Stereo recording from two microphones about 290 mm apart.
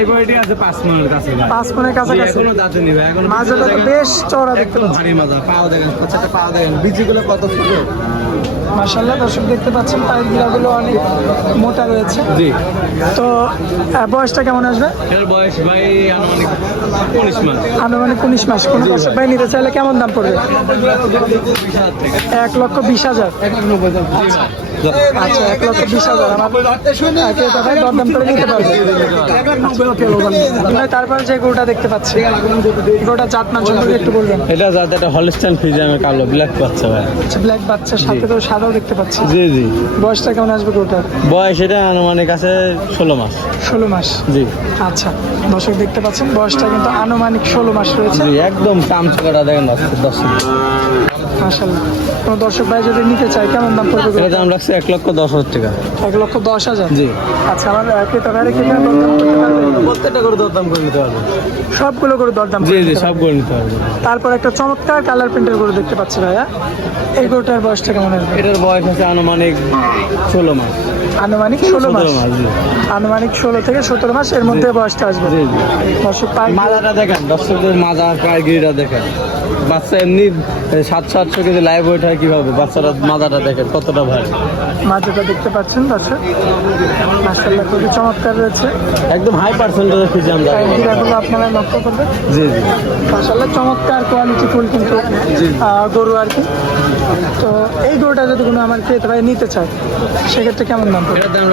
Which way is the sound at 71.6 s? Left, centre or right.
Centre.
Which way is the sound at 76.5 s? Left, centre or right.
Left.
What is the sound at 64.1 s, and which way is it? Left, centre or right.
Speech, centre.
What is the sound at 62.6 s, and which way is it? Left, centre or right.
Speech, left.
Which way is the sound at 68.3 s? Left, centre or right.
Left.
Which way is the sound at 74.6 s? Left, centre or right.
Centre.